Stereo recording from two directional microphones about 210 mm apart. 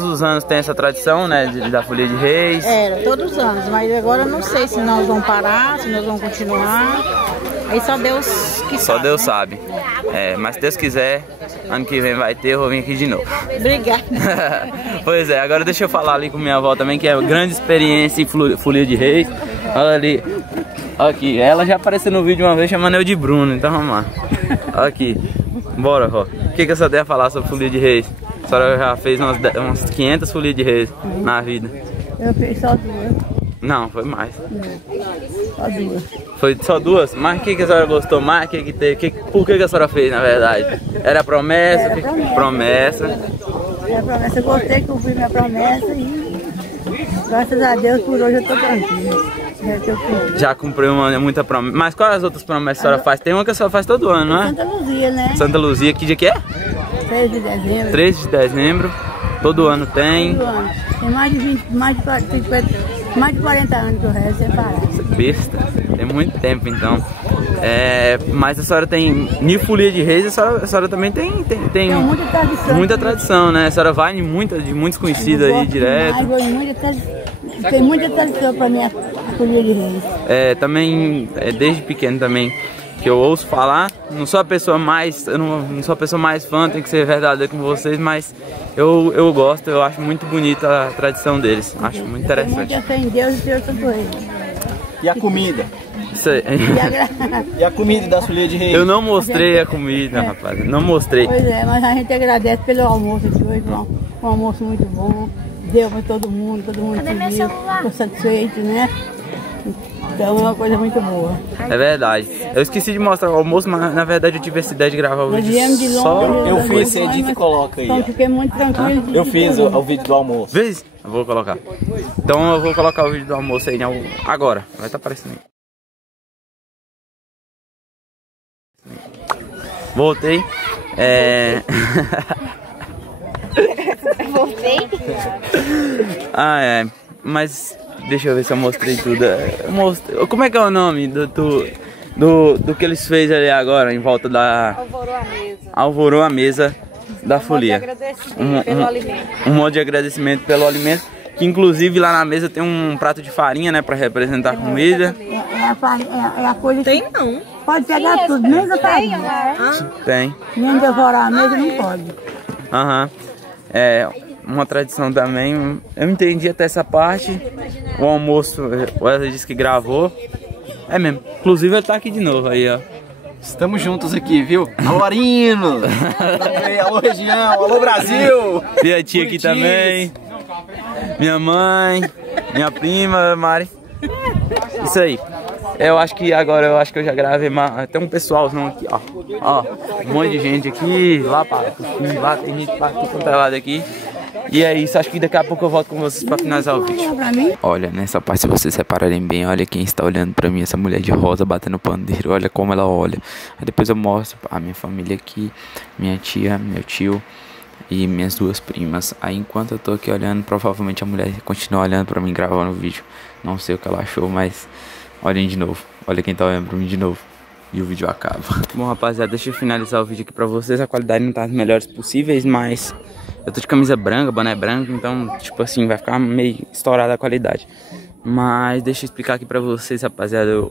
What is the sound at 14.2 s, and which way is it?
Speech, 15° right (ahead or behind).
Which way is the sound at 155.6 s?
15° left (ahead or behind).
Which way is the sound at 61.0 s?
20° left (ahead or behind).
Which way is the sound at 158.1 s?
5° right (ahead or behind).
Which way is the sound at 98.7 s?
5° right (ahead or behind).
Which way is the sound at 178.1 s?
Centre (ahead or behind).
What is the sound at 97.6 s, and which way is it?
Speech, 30° left (ahead or behind).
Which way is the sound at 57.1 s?
20° left (ahead or behind).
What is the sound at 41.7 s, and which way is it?
Speech, 20° left (ahead or behind).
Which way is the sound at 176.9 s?
25° left (ahead or behind).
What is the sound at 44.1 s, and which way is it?
Speech, 15° left (ahead or behind).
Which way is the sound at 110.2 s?
25° left (ahead or behind).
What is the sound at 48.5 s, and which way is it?
Speech, 40° left (ahead or behind).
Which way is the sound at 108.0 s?
20° left (ahead or behind).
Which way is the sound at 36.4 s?
5° right (ahead or behind).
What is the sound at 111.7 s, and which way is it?
Speech, 5° right (ahead or behind).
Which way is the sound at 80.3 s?
5° right (ahead or behind).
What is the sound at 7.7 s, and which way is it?
Speech, 25° left (ahead or behind).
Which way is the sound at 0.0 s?
10° right (ahead or behind).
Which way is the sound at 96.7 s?
20° left (ahead or behind).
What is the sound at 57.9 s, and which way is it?
Speech, 5° right (ahead or behind).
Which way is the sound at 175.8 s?
40° right (ahead or behind).